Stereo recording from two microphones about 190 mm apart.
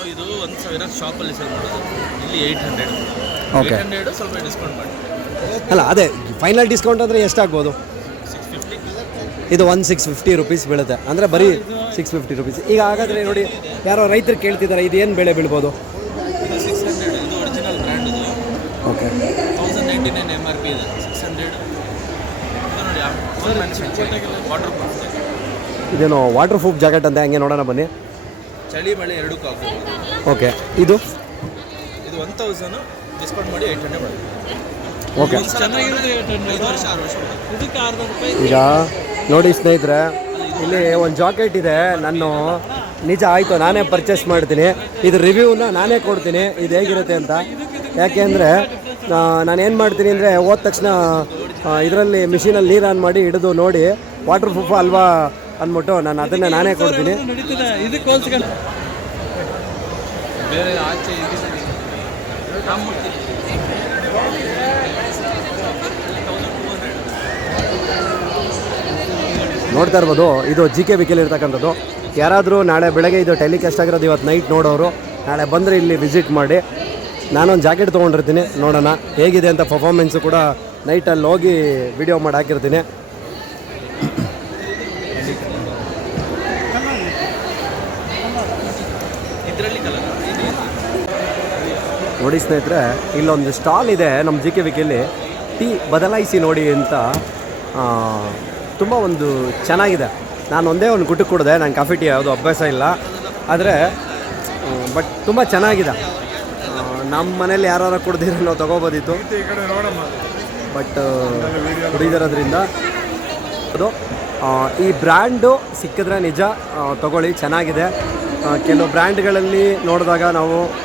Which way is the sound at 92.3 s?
5° right (ahead or behind).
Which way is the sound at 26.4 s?
30° right (ahead or behind).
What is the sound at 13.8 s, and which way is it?
Speech, 40° left (ahead or behind).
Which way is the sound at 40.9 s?
5° left (ahead or behind).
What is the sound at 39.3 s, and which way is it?
Speech, 30° left (ahead or behind).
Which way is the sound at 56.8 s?
60° left (ahead or behind).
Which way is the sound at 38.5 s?
15° left (ahead or behind).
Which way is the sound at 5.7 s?
30° right (ahead or behind).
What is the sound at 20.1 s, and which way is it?
Speech, 25° right (ahead or behind).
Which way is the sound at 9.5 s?
35° right (ahead or behind).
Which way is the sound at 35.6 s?
55° left (ahead or behind).